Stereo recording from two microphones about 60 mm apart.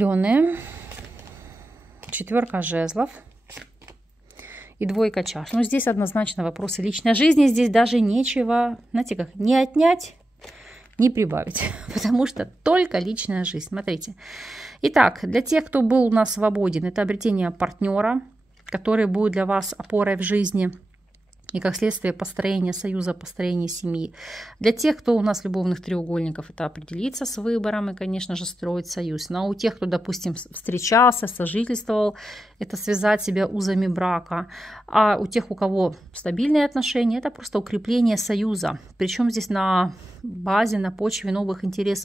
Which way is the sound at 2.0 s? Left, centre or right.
Right.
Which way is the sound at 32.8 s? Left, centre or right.
Centre.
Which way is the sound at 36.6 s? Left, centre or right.
Centre.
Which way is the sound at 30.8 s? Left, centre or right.
Left.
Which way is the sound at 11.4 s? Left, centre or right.
Right.